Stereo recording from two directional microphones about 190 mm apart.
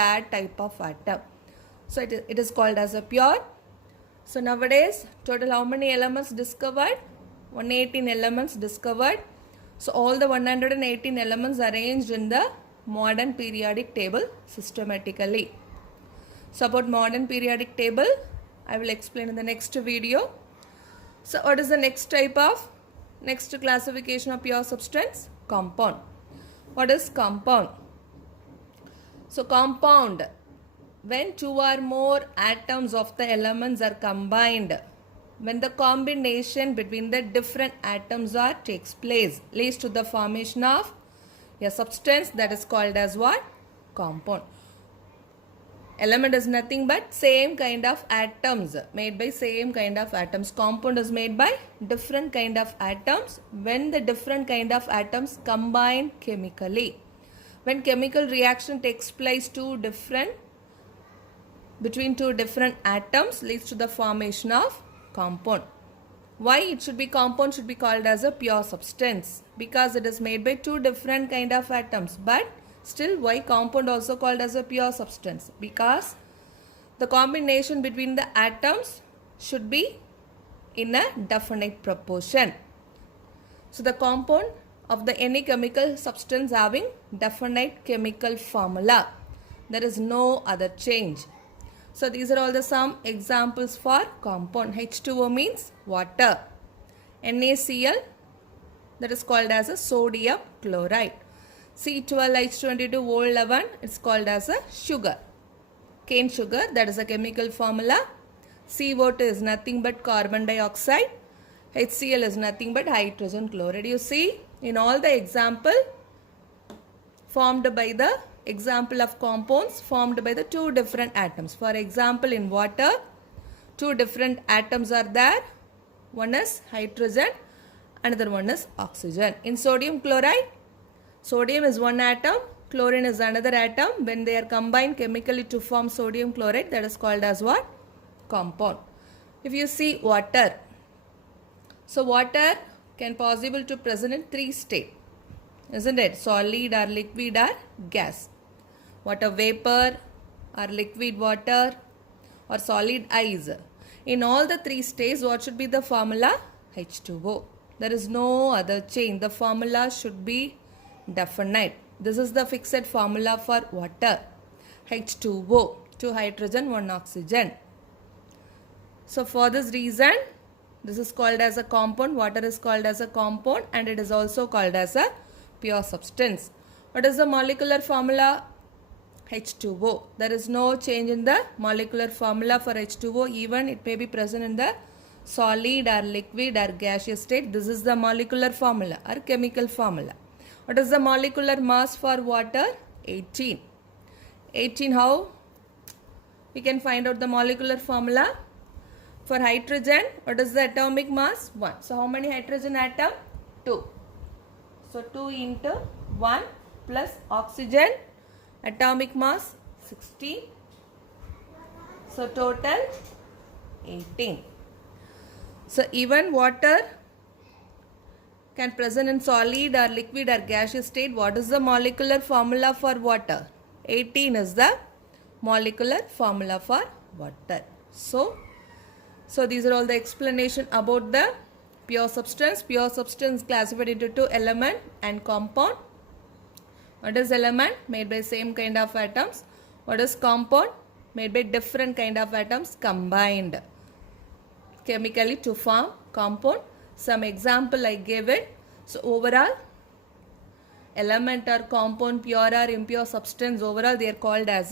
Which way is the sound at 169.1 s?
55° right (ahead or behind).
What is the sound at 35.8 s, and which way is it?
A woman's voice, 45° right (ahead or behind).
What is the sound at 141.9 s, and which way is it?
A woman's voice, 50° right (ahead or behind).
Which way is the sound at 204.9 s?
35° right (ahead or behind).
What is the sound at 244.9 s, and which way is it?
A woman's voice, 60° right (ahead or behind).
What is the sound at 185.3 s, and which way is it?
A woman's voice, 45° right (ahead or behind).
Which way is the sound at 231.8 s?
60° right (ahead or behind).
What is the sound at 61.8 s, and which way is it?
A woman's voice, 45° right (ahead or behind).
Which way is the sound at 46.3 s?
55° right (ahead or behind).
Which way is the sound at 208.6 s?
55° right (ahead or behind).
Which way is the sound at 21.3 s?
60° right (ahead or behind).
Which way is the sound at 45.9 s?
55° right (ahead or behind).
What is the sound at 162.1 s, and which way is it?
A woman's voice, 50° right (ahead or behind).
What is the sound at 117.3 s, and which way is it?
A woman's voice, 55° right (ahead or behind).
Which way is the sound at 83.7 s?
60° right (ahead or behind).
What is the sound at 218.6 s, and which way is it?
A woman's voice, 60° right (ahead or behind).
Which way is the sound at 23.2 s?
55° right (ahead or behind).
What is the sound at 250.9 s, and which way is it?
A woman's voice, 60° right (ahead or behind).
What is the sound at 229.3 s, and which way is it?
A woman's voice, 50° right (ahead or behind).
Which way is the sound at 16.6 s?
45° right (ahead or behind).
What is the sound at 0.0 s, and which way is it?
A woman's voice, 50° right (ahead or behind).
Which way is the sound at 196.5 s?
60° right (ahead or behind).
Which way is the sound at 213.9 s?
40° right (ahead or behind).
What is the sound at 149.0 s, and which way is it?
A woman's voice, 60° right (ahead or behind).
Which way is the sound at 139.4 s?
55° right (ahead or behind).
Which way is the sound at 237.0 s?
60° right (ahead or behind).